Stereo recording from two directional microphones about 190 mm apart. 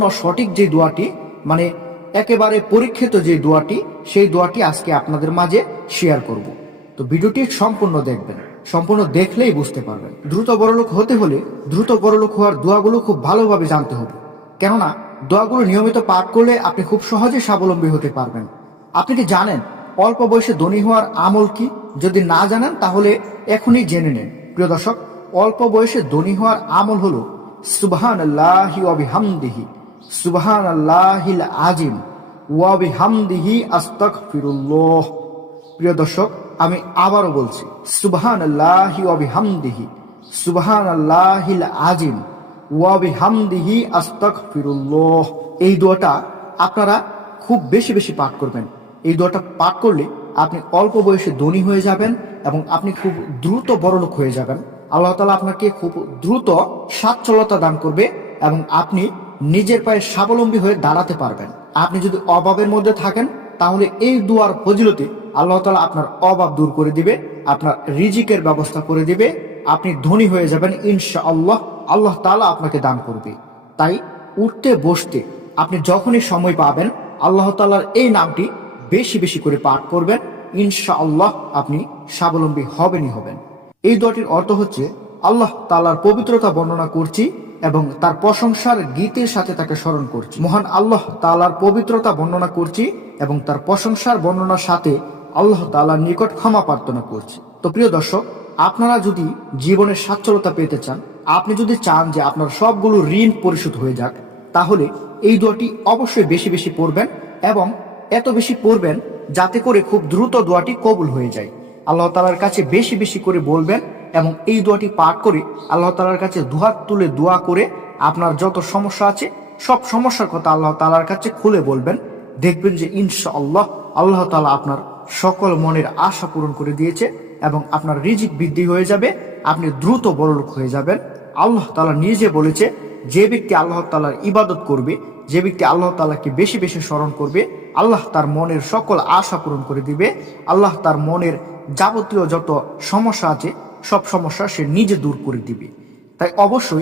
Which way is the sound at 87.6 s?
20° left (ahead or behind).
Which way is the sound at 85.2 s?
20° left (ahead or behind).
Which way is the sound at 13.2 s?
20° left (ahead or behind).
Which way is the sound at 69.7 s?
25° left (ahead or behind).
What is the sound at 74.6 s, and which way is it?
A man's voice, 25° left (ahead or behind).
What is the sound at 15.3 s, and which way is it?
Speech, 25° left (ahead or behind).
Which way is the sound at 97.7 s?
25° left (ahead or behind).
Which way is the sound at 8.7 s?
30° left (ahead or behind).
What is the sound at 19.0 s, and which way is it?
Speech, 25° left (ahead or behind).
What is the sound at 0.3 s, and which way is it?
Speech, 25° left (ahead or behind).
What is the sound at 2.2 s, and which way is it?
A man's voice, 30° left (ahead or behind).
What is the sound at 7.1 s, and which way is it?
Speech, 25° left (ahead or behind).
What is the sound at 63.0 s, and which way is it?
A man's voice, 25° left (ahead or behind).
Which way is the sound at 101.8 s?
25° left (ahead or behind).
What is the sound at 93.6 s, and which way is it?
A man's voice, 20° left (ahead or behind).